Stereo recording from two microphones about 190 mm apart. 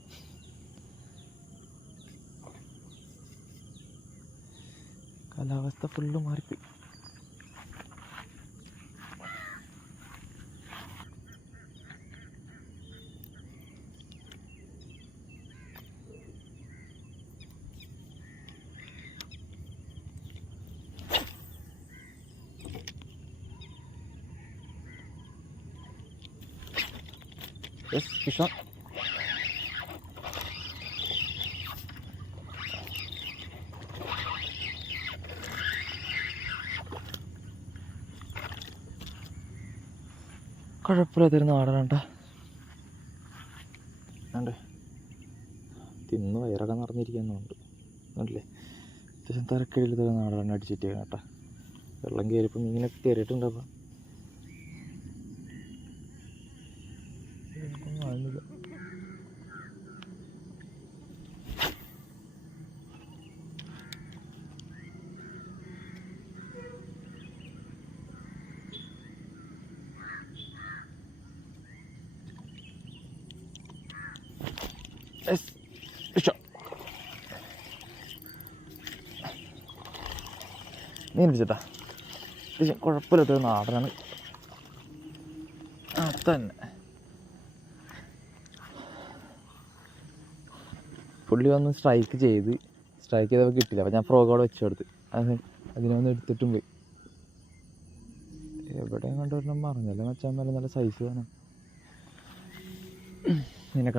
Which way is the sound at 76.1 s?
5° right (ahead or behind).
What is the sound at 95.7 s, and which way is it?
Speech, 30° right (ahead or behind).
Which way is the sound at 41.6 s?
10° right (ahead or behind).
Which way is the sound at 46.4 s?
10° right (ahead or behind).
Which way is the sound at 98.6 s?
20° right (ahead or behind).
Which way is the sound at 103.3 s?
5° right (ahead or behind).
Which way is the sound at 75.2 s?
10° right (ahead or behind).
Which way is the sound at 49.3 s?
20° right (ahead or behind).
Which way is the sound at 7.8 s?
5° left (ahead or behind).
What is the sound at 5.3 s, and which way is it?
Speech, 15° left (ahead or behind).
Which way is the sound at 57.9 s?
35° right (ahead or behind).